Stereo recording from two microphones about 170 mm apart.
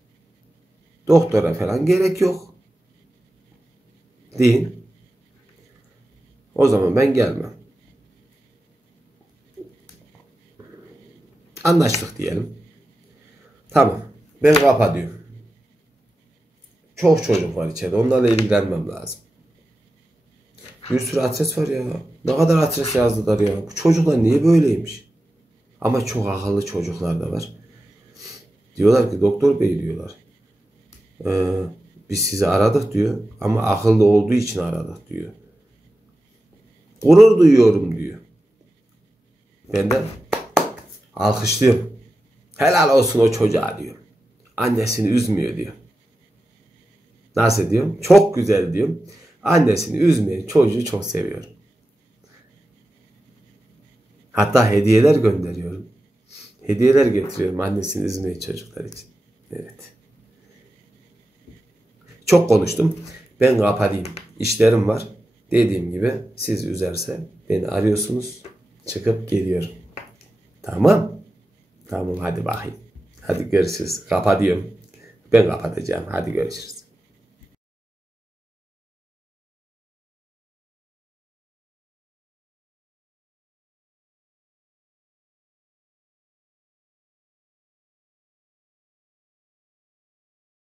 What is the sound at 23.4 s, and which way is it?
Speech, 20° right (ahead or behind).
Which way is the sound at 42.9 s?
20° right (ahead or behind).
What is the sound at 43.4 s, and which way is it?
Speech, centre (ahead or behind).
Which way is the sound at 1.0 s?
20° right (ahead or behind).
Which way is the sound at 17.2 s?
5° right (ahead or behind).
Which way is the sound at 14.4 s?
Centre (ahead or behind).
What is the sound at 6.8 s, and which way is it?
Speech, 15° right (ahead or behind).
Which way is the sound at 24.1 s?
5° right (ahead or behind).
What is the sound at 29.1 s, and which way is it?
Speech, centre (ahead or behind).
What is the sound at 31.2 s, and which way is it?
Speech, 20° right (ahead or behind).